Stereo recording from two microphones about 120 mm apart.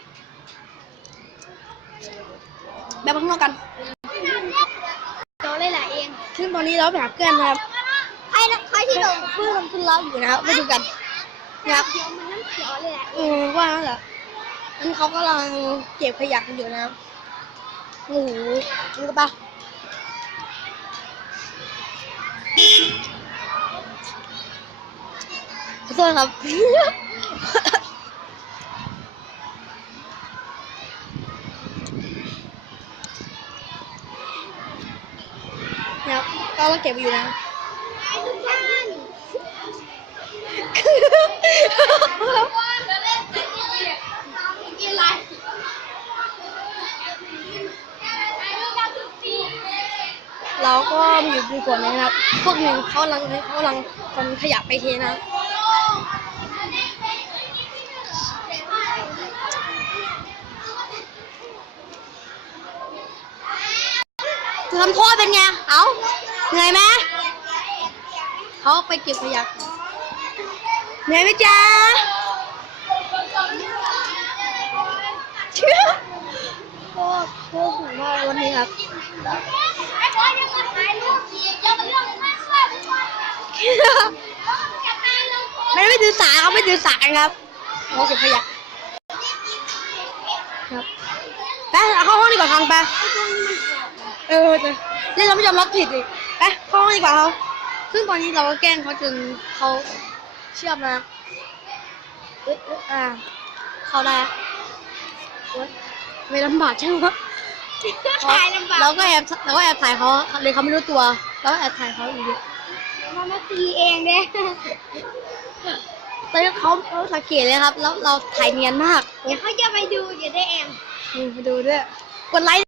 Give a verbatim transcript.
แบบข้างนอกกันเราเล่นหลายเองซึ่งตอนนี้เราไปหาเพื่อนนะครับใครใครที่ลงเพื่อนลงทุนเราอยู่นะครับไปดูกันนะครับเขียวมันน้ำเขียวเลยแหละอืมว่าแล้วเหรอนั่นเขากำลังเก็บขยะกันอยู่นะครับโอ้โหดูกันปะขอโทษครับนะครับก็เราเก็บอยู่นะเราก็มีอยู่กี่คนนะครับพวกหนึ่งเขากำลังเขากำลังคนขยับไปเทนะทำโทษเป็นไงเอาเหนื่อยไหมเขาไปเก็บขยะเหนื่อยไหมจ๊ะก็โคตรสูงมากวันนี้ครับไม่ไม่ถือสาเขาไม่ถือสาครับเขาเก็บขยะครับไปเข้าห้องดีกว่าทางไปเออเล่นเราไม่ยอมรับผิดอีกไปเข้าห้องดีกว่าเขาซึ่งตอนนี้เราก็แกล้งเขาจนเขาเชื่อมนะเอ๊ะอ่าเข้าได้ไม่ลำบากใช่ไหมเราก็แอบเราก็แอบถ่ายเขาเลยเขาไม่รู้ตัวแล้วแอบถ่ายเขาอีกมันมาตีเองเด้แต่เขาเขาสังเกตเลยครับแล้วเราถ่ายเนียนมากเดี๋ยวเขาจะไปดูอย่าได้แอมไปดูด้วยกดไลค์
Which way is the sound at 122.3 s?
20° right (ahead or behind).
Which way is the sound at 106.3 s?
15° right (ahead or behind).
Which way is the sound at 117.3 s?
25° right (ahead or behind).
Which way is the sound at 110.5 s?
35° right (ahead or behind).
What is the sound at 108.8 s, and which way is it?
A woman's voice, 15° right (ahead or behind).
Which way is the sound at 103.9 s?
25° right (ahead or behind).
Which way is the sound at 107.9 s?
60° left (ahead or behind).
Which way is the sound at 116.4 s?
5° right (ahead or behind).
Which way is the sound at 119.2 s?
65° left (ahead or behind).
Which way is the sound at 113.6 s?
70° left (ahead or behind).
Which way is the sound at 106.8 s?
5° right (ahead or behind).